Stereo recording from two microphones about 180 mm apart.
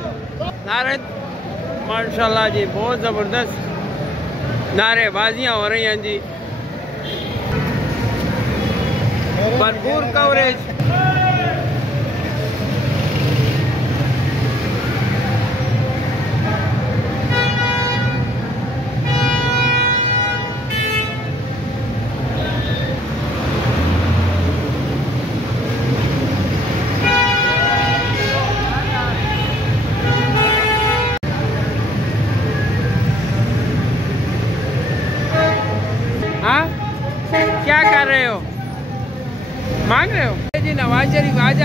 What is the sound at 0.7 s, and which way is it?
Speech, centre (ahead or behind).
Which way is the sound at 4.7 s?
5° right (ahead or behind).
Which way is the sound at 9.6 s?
20° left (ahead or behind).